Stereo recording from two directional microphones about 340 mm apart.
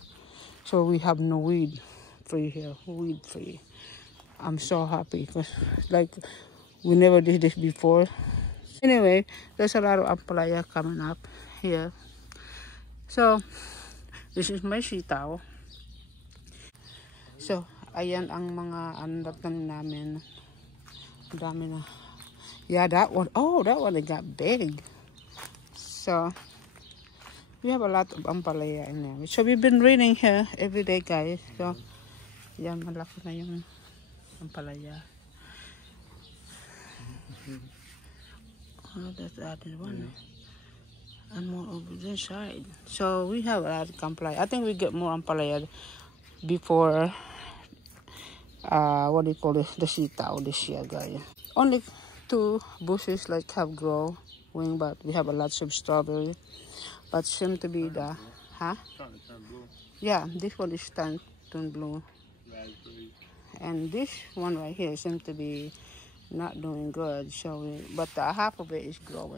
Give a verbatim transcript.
So we have no weed free here, weed free. I'm so happy because like we never did this before. Anyway, there's a lot of ampalaya coming up here. So this is my sitaw. So ayan ang mga anatan namin. Dami na. Yeah, that one. Oh, that one it got big. So we have a lot of ampalaya in there. So we've been raining here every day, guys. So yan, malaki na yung ampalaya. Oh, that's the other one. And more over this side. So we have a lot of ampalaya. I think we get more ampalaya before uh what do you call it, the sitaw this year, guys. Only two bushes like have grown, but we have a lot of strawberry. But seem to be the, huh? Yeah, this one is starting to blue. And this one right here seems to be not doing good. So, we, but the half of it is growing.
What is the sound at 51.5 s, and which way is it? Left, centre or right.
Speech, centre.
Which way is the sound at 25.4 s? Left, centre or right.
Centre.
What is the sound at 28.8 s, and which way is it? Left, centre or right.
Speech, left.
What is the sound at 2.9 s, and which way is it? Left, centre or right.
Speech, centre.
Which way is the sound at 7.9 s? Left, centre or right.
Centre.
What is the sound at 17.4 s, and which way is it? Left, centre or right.
Speech, centre.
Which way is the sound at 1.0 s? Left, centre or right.
Centre.